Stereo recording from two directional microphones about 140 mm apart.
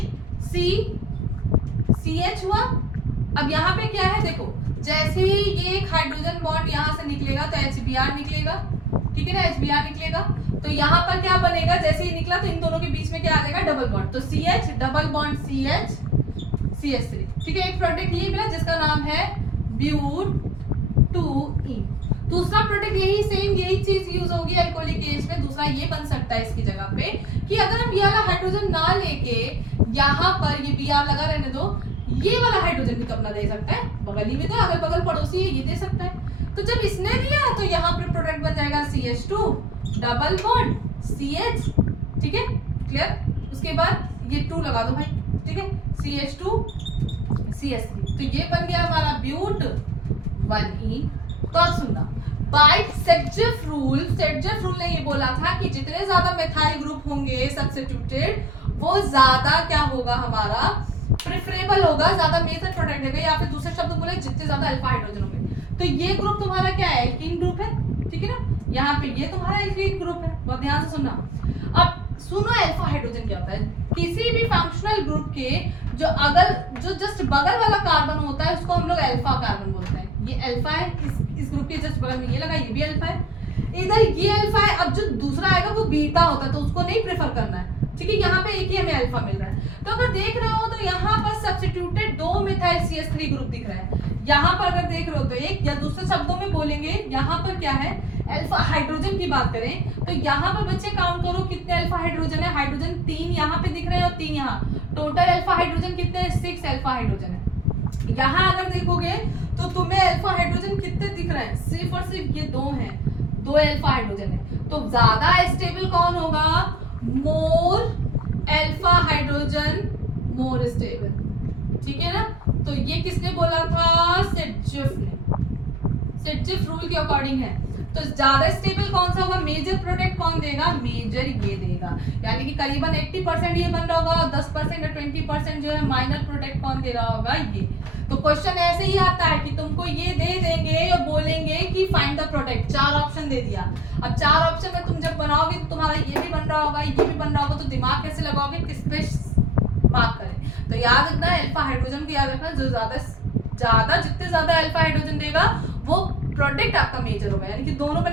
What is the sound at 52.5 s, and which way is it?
A woman's voice, 25° right (ahead or behind).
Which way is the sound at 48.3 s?
15° right (ahead or behind).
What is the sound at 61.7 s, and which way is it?
A woman's voice, 20° right (ahead or behind).